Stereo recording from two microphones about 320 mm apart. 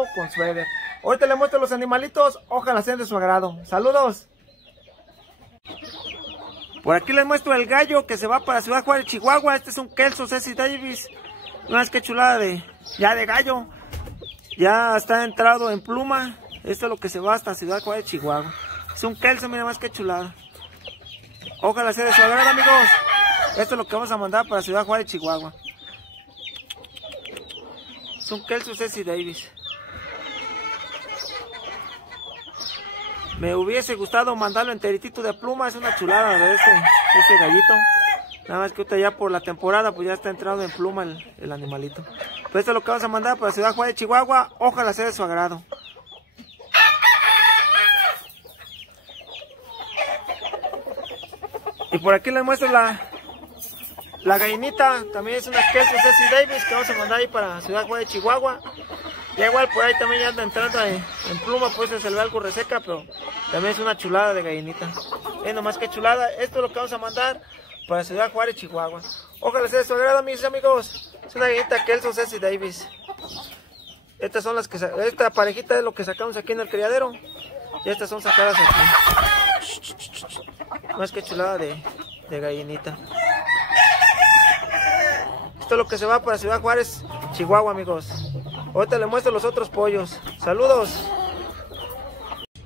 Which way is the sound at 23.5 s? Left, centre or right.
Centre.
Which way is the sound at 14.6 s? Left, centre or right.
Centre.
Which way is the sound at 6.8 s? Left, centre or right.
Centre.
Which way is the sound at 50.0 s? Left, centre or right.
Left.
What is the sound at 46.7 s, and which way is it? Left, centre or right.
Chicken, right.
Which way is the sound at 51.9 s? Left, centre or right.
Centre.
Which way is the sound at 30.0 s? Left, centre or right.
Left.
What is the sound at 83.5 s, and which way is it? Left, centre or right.
Chicken, left.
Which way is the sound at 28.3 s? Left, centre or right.
Centre.